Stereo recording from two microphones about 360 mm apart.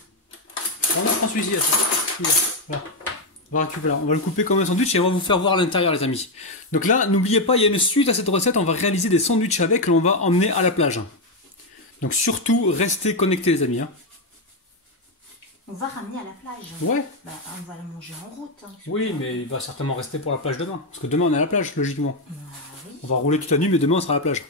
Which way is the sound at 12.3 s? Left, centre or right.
Centre.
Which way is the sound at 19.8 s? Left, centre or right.
Left.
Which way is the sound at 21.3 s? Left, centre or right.
Centre.